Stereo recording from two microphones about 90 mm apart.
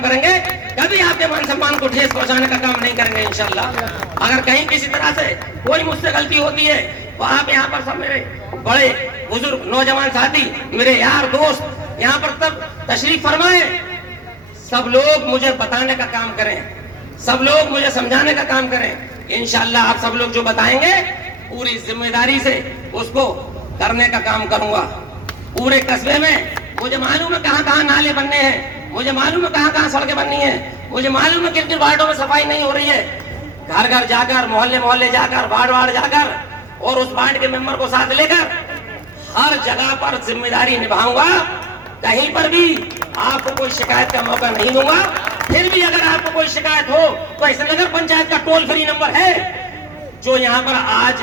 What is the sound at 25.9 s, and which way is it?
A man's voice, 35° left (ahead or behind).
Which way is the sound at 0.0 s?
25° left (ahead or behind).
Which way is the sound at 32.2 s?
35° left (ahead or behind).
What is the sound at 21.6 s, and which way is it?
A man's voice, 40° left (ahead or behind).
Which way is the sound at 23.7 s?
35° left (ahead or behind).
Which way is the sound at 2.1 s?
25° left (ahead or behind).